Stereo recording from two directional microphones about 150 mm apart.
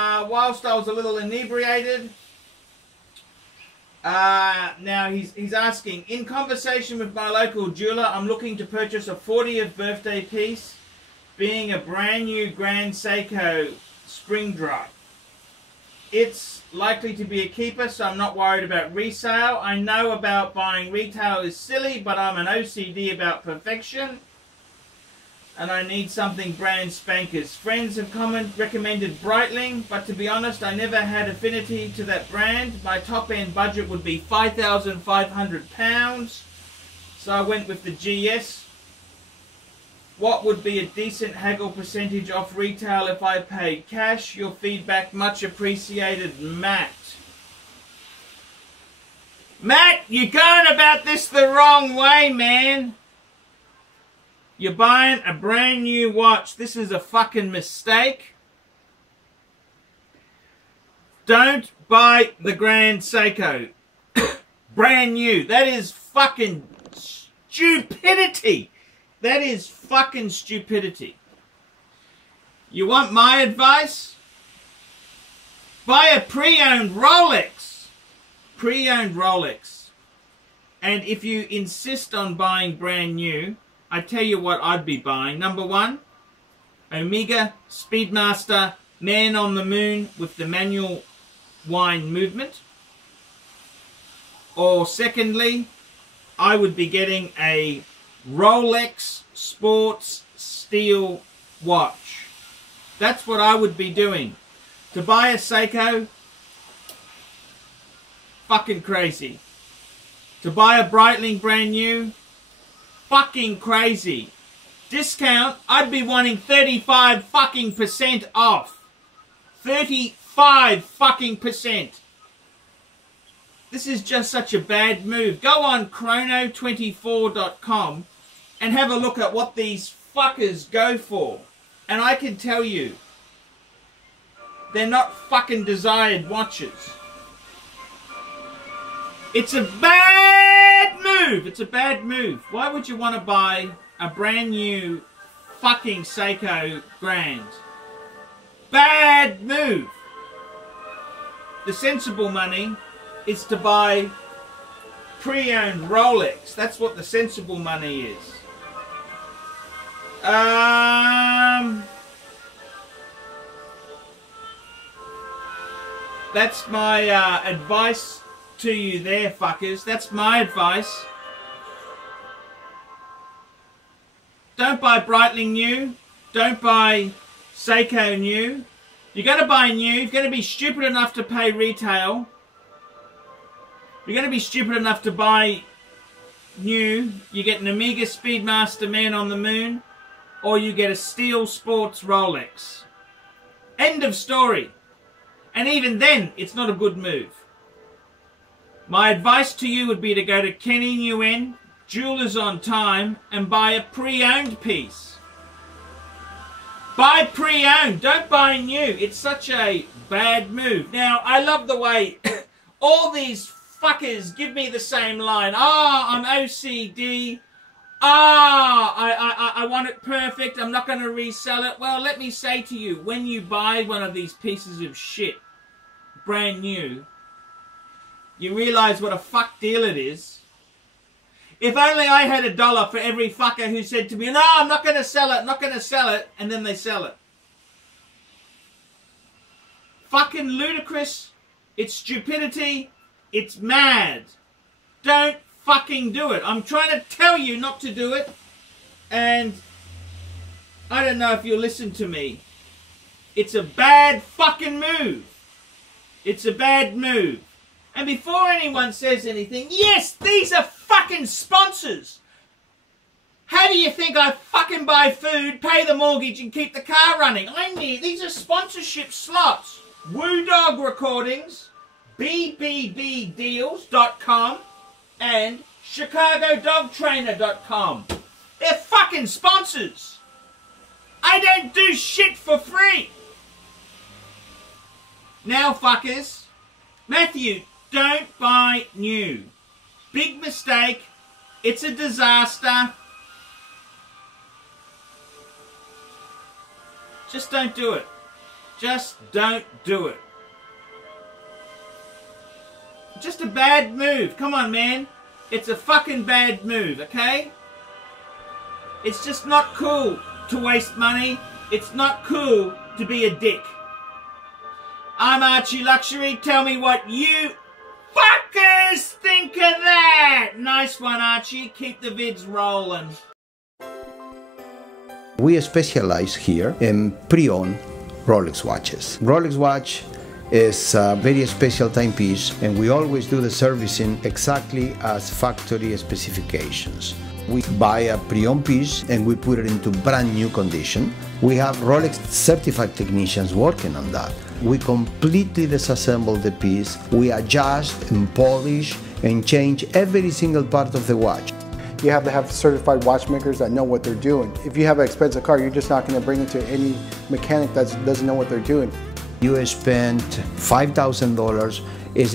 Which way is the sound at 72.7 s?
5° left (ahead or behind).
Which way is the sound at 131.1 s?
30° left (ahead or behind).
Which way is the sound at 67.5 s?
10° left (ahead or behind).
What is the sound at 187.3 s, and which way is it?
Speech, 5° left (ahead or behind).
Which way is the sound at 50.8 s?
5° left (ahead or behind).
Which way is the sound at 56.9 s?
10° left (ahead or behind).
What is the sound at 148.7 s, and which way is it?
Speech, centre (ahead or behind).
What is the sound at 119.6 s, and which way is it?
Speech, 10° left (ahead or behind).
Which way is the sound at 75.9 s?
Centre (ahead or behind).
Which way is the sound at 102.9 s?
10° left (ahead or behind).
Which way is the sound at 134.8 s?
Centre (ahead or behind).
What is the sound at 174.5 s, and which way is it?
Speech, 5° left (ahead or behind).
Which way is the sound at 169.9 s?
Centre (ahead or behind).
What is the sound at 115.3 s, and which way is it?
Speech, 10° left (ahead or behind).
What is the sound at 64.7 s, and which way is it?
A man's voice, centre (ahead or behind).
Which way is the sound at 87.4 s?
15° left (ahead or behind).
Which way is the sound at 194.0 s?
Centre (ahead or behind).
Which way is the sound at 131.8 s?
5° right (ahead or behind).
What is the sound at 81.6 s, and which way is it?
Speech, 10° left (ahead or behind).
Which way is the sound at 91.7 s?
5° left (ahead or behind).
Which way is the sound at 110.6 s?
10° left (ahead or behind).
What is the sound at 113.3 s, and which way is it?
Speech, 10° left (ahead or behind).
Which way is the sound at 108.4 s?
10° left (ahead or behind).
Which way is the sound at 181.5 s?
10° left (ahead or behind).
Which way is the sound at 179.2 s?
5° left (ahead or behind).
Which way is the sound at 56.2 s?
5° right (ahead or behind).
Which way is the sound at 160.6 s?
5° left (ahead or behind).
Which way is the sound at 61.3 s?
5° left (ahead or behind).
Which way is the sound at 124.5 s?
5° left (ahead or behind).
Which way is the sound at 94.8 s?
10° left (ahead or behind).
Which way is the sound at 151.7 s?
5° left (ahead or behind).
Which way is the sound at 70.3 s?
15° left (ahead or behind).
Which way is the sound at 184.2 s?
5° left (ahead or behind).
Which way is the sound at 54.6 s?
10° left (ahead or behind).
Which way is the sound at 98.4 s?
15° left (ahead or behind).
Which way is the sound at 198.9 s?
5° left (ahead or behind).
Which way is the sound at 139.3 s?
Centre (ahead or behind).